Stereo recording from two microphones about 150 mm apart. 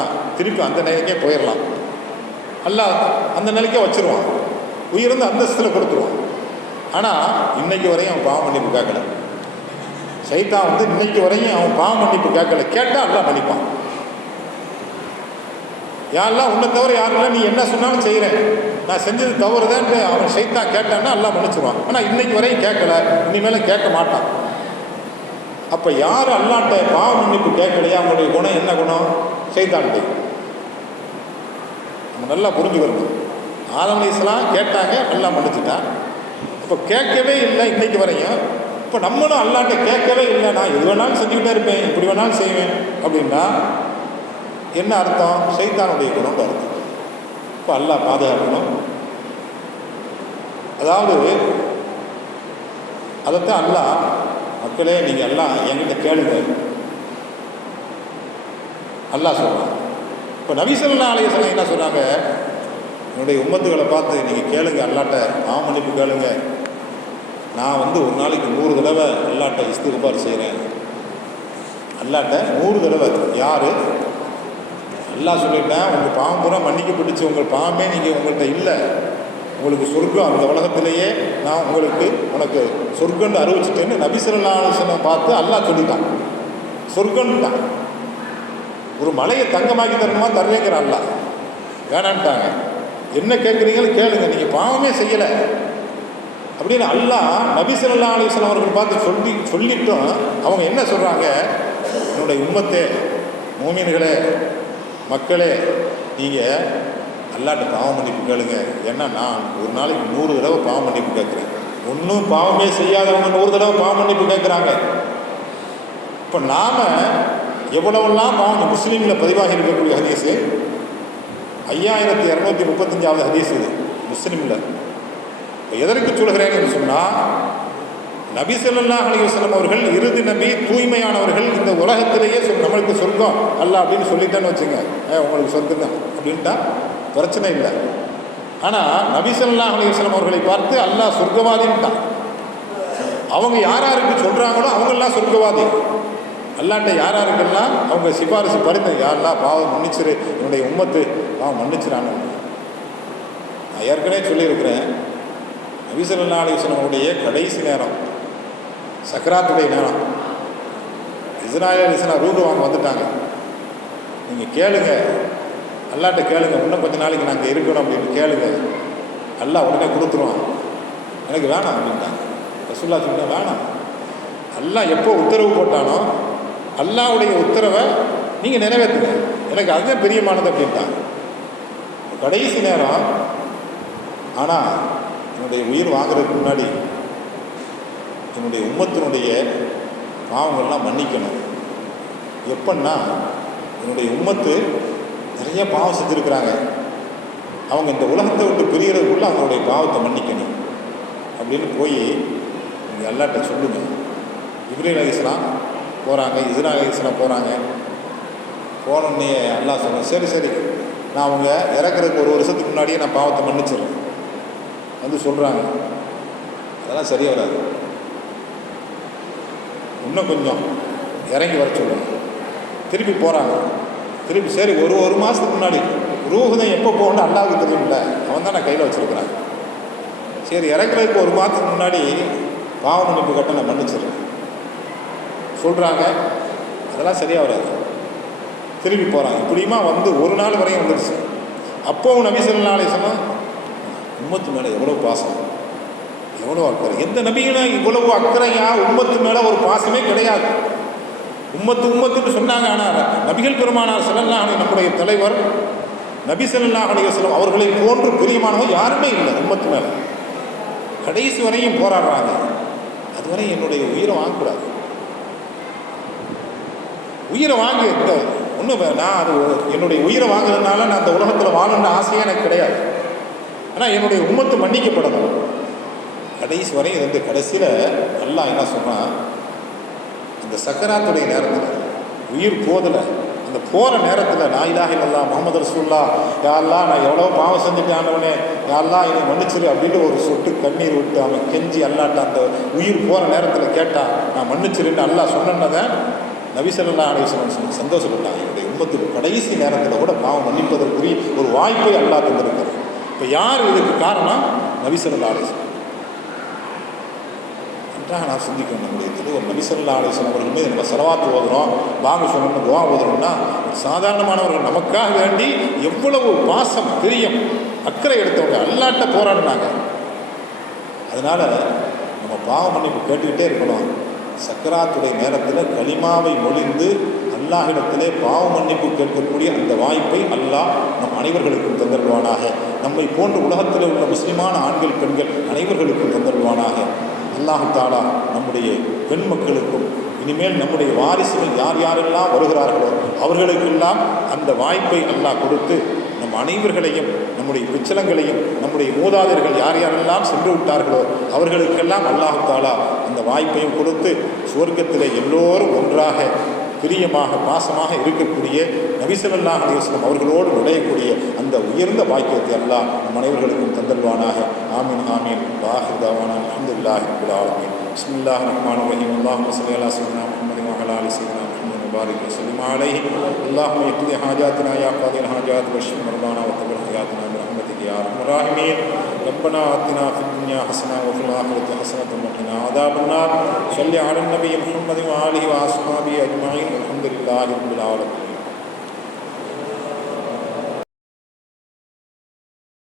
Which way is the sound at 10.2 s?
25° left (ahead or behind).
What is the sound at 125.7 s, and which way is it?
A man's voice, 40° left (ahead or behind).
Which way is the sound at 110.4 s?
35° left (ahead or behind).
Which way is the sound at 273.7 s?
35° left (ahead or behind).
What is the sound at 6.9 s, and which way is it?
A man's voice, 35° left (ahead or behind).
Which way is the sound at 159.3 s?
35° left (ahead or behind).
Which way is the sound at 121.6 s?
30° left (ahead or behind).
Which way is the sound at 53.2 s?
30° left (ahead or behind).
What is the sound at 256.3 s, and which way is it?
A man's voice, 40° left (ahead or behind).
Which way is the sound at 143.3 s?
35° left (ahead or behind).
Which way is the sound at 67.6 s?
35° left (ahead or behind).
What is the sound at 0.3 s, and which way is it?
A man's voice, 35° left (ahead or behind).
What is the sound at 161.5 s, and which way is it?
A man's voice, 40° left (ahead or behind).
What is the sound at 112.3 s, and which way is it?
A man's voice, 35° left (ahead or behind).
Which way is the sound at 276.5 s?
35° left (ahead or behind).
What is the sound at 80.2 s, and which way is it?
A man's voice, 35° left (ahead or behind).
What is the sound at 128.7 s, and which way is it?
A man's voice, 40° left (ahead or behind).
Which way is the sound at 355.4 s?
40° left (ahead or behind).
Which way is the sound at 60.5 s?
30° left (ahead or behind).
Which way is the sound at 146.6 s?
35° left (ahead or behind).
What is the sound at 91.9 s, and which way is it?
A man's voice, 40° left (ahead or behind).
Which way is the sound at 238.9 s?
35° left (ahead or behind).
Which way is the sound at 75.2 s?
35° left (ahead or behind).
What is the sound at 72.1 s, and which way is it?
A man's voice, 30° left (ahead or behind).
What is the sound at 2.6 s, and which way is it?
A man's voice, 40° left (ahead or behind).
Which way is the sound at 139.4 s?
35° left (ahead or behind).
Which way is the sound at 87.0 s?
35° left (ahead or behind).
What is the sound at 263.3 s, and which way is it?
A man's voice, 35° left (ahead or behind).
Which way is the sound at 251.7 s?
40° left (ahead or behind).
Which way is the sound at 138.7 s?
30° left (ahead or behind).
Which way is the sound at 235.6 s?
35° left (ahead or behind).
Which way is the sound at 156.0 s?
35° left (ahead or behind).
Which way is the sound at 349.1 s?
40° left (ahead or behind).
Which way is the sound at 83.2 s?
35° left (ahead or behind).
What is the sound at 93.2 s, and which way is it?
A man's voice, 35° left (ahead or behind).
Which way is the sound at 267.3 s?
35° left (ahead or behind).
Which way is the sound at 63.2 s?
40° left (ahead or behind).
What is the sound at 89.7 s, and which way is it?
A man's voice, 30° left (ahead or behind).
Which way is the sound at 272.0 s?
30° left (ahead or behind).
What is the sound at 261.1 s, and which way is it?
A man's voice, 35° left (ahead or behind).